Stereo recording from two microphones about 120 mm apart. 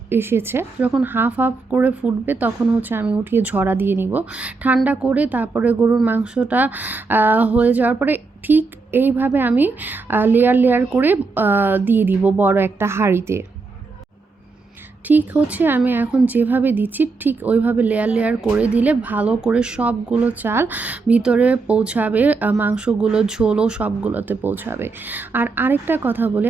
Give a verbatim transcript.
এসেছে। যখন half half করে ফুটবে তখন হচ্ছে আমি উঠিয়ে ঝরা দিয়ে নিব, ঠান্ডা করে তারপরে গরুর মাংসটা হয়ে যাওয়ার পরে ঠিক এইভাবে আমি লেয়ার লেয়ার করে দিয়ে দিব বড় একটা হাঁড়িতে। ঠিক হচ্ছে আমি এখন যেভাবে দিচ্ছি ঠিক ওইভাবে লেয়ার লেয়ার করে দিলে ভালো করে সবগুলো চাল ভিতরে পৌঁছাবে, মাংসগুলো ঝোলও সবগুলোতে পৌঁছাবে। আর আরেকটা কথা বলে,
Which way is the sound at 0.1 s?
20° right (ahead or behind).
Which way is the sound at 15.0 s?
15° right (ahead or behind).